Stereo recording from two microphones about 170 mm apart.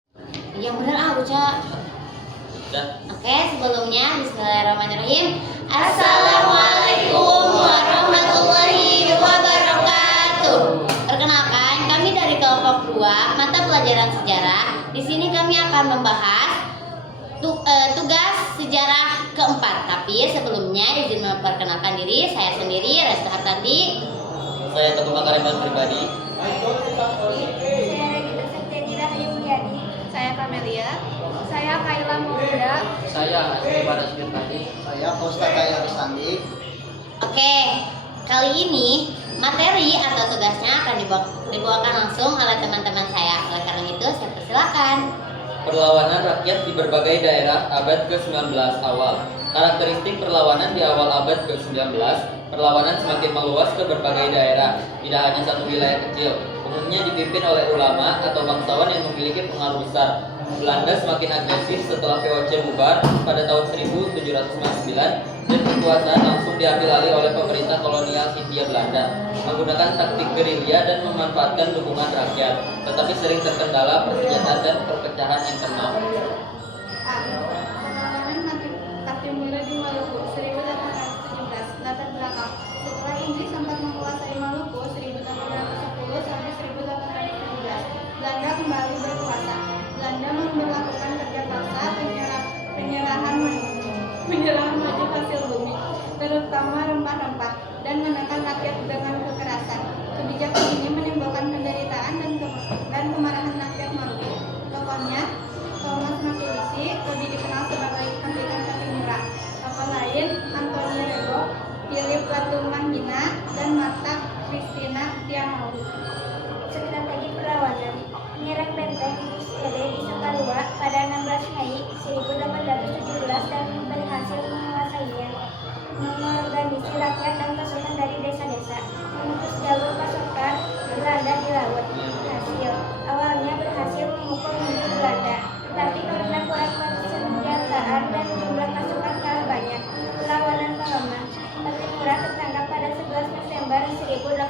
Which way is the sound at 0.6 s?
30° right (ahead or behind).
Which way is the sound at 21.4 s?
30° right (ahead or behind).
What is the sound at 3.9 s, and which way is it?
A child's voice, 30° right (ahead or behind).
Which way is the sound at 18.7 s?
30° right (ahead or behind).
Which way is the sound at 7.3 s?
30° right (ahead or behind).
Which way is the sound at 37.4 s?
30° right (ahead or behind).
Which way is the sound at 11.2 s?
30° right (ahead or behind).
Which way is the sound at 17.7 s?
30° right (ahead or behind).